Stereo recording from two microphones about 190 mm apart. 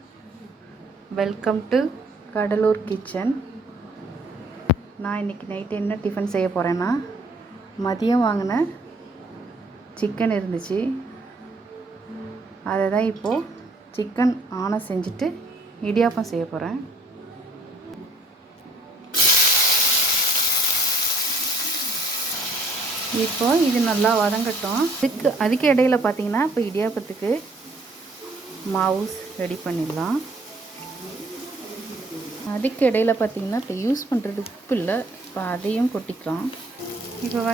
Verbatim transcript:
Welcome to Cuddalore kitchen. நான் இன்றைக்கி night என்ன டிஃபன் செய்ய போகிறேன்னா, மதியம் வாங்கின சிக்கன் இருந்துச்சு, அதை தான் இப்போது சிக்கன் ஆனை செஞ்சுட்டு இடியாப்பம் செய்ய போகிறேன். இப்போது இது நல்லா வதங்கட்டும். அதுக்கு அதுக்கு இடையில பார்த்திங்கன்னா இப்போ இடியாப்பத்துக்கு மாவு ரெடி பண்ணிடலாம். அதுக்கு இடையில பார்த்திங்கன்னா இப்போ யூஸ் பண்ணுறது உப்பு இல்லை, இப்போ அதையும் கொட்டிக்கலாம். இப்போ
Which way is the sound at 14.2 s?
15° left (ahead or behind).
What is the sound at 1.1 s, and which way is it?
A woman's voice, centre (ahead or behind).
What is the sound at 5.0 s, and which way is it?
A woman's voice, 5° left (ahead or behind).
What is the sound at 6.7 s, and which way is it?
A woman's voice, 20° left (ahead or behind).